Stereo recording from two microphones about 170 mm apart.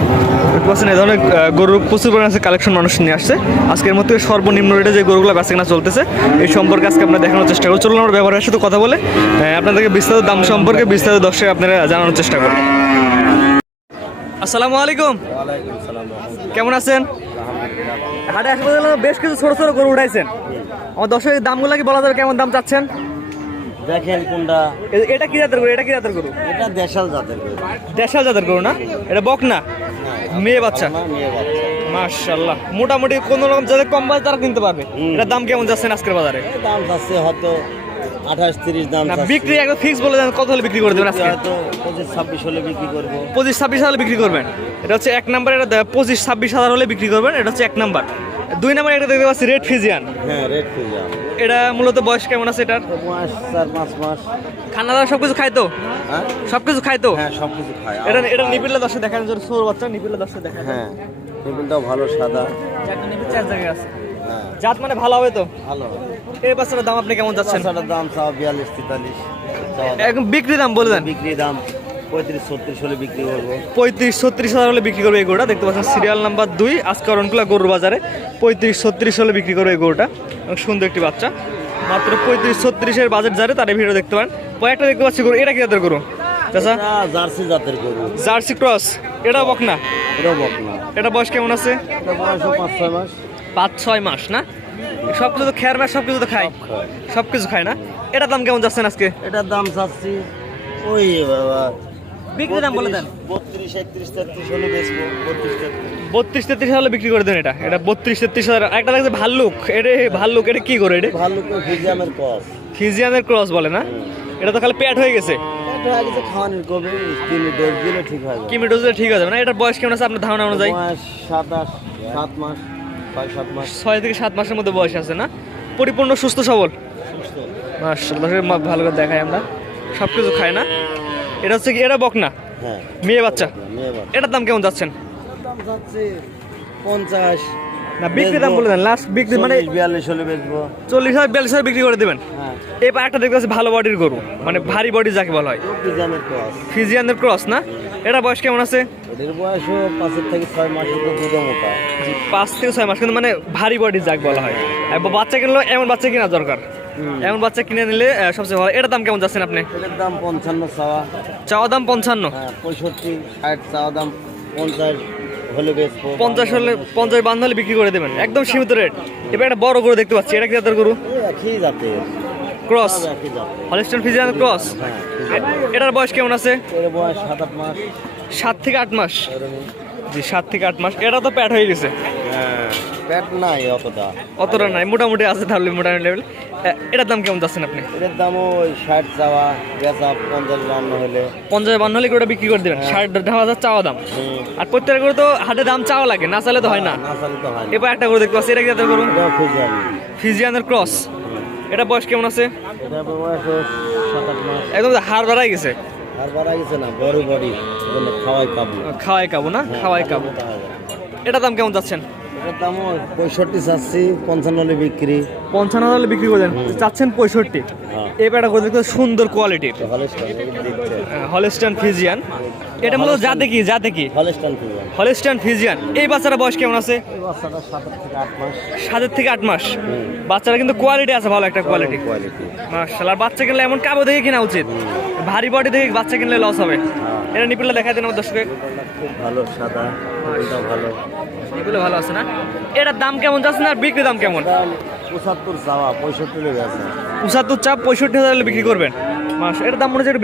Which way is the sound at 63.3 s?
10° left (ahead or behind).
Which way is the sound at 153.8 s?
10° right (ahead or behind).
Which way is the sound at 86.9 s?
10° right (ahead or behind).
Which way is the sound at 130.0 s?
10° right (ahead or behind).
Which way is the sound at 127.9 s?
15° left (ahead or behind).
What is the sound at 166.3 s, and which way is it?
A man's voice, centre (ahead or behind).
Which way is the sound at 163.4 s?
30° left (ahead or behind).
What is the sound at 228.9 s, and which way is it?
A man's voice, centre (ahead or behind).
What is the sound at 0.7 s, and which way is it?
Speech, centre (ahead or behind).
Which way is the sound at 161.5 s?
5° left (ahead or behind).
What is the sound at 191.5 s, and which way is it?
A man's voice, centre (ahead or behind).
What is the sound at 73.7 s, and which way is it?
A man's voice, centre (ahead or behind).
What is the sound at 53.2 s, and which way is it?
Speech, 20° right (ahead or behind).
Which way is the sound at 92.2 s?
25° right (ahead or behind).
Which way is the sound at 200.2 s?
Centre (ahead or behind).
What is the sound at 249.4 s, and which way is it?
A man's voice, 15° left (ahead or behind).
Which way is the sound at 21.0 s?
25° left (ahead or behind).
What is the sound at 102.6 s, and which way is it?
A man's voice, 5° right (ahead or behind).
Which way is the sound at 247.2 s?
5° right (ahead or behind).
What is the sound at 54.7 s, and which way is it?
Speech, centre (ahead or behind).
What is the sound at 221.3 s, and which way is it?
A man's voice, 10° right (ahead or behind).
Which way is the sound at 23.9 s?
Centre (ahead or behind).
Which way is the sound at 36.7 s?
35° right (ahead or behind).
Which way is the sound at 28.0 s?
10° right (ahead or behind).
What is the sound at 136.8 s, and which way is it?
Speech, 60° right (ahead or behind).